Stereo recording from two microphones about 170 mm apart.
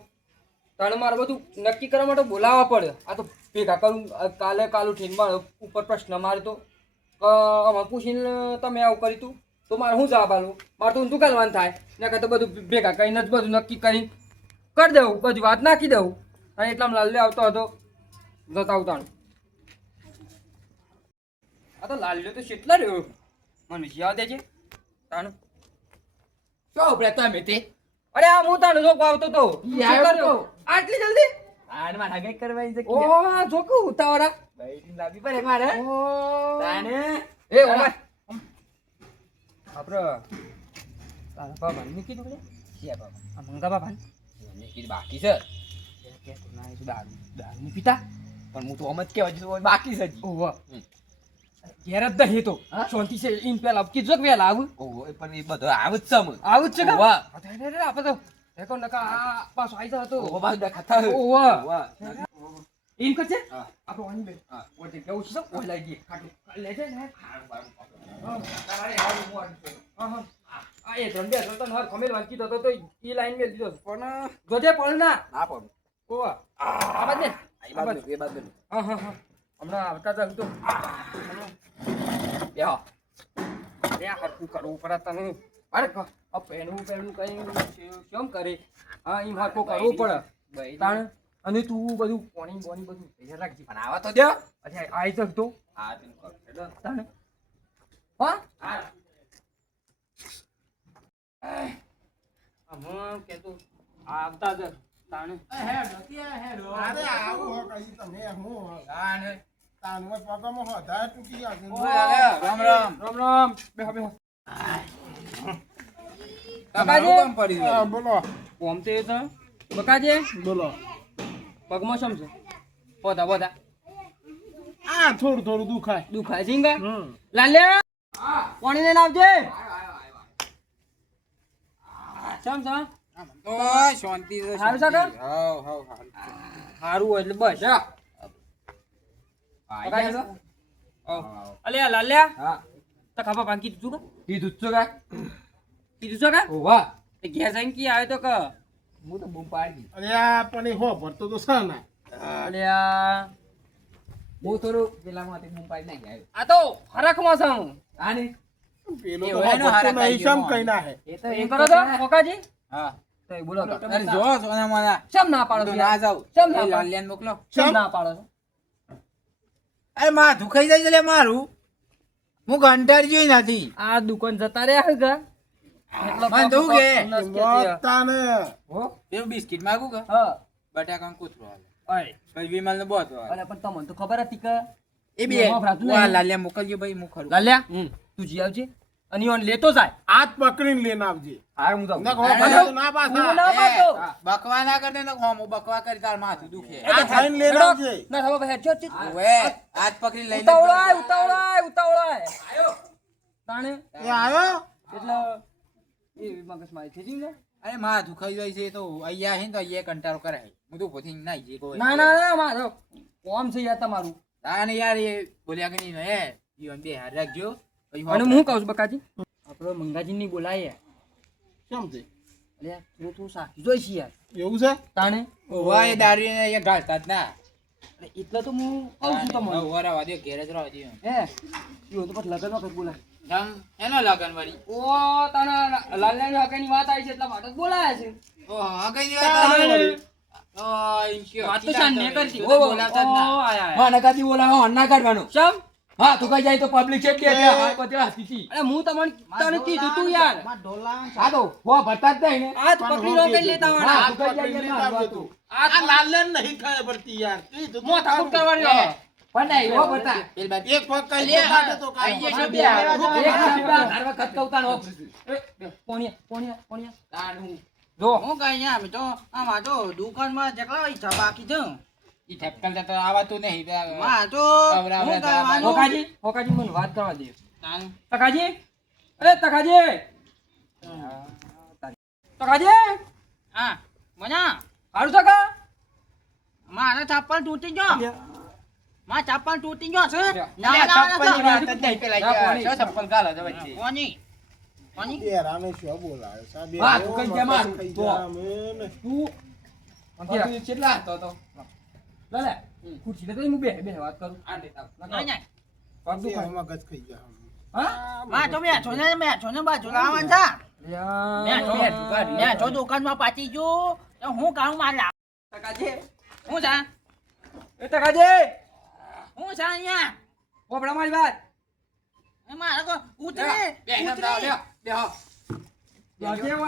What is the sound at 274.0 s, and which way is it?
Speech, 15° left (ahead or behind).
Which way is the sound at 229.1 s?
30° left (ahead or behind).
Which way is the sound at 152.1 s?
25° left (ahead or behind).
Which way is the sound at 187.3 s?
Centre (ahead or behind).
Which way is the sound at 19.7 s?
75° right (ahead or behind).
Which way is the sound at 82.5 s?
20° left (ahead or behind).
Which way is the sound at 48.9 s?
25° left (ahead or behind).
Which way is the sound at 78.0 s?
25° right (ahead or behind).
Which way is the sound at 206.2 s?
5° left (ahead or behind).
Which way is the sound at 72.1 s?
15° left (ahead or behind).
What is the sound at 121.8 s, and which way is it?
A man's voice, 30° left (ahead or behind).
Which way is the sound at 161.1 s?
35° right (ahead or behind).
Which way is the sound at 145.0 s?
15° right (ahead or behind).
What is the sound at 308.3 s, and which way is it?
A woman's voice, 5° left (ahead or behind).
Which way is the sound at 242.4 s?
35° left (ahead or behind).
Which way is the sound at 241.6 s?
Centre (ahead or behind).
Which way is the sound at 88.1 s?
30° left (ahead or behind).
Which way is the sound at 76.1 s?
20° left (ahead or behind).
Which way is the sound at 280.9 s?
5° left (ahead or behind).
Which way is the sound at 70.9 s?
35° left (ahead or behind).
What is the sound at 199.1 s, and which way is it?
Speech, 15° left (ahead or behind).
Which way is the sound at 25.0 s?
5° right (ahead or behind).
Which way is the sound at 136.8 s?
5° left (ahead or behind).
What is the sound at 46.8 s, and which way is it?
Speech, 40° left (ahead or behind).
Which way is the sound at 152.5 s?
5° left (ahead or behind).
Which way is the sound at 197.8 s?
10° right (ahead or behind).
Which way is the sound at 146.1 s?
10° left (ahead or behind).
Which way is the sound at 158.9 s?
10° right (ahead or behind).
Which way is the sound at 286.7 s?
10° left (ahead or behind).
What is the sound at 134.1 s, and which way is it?
Speech, 20° left (ahead or behind).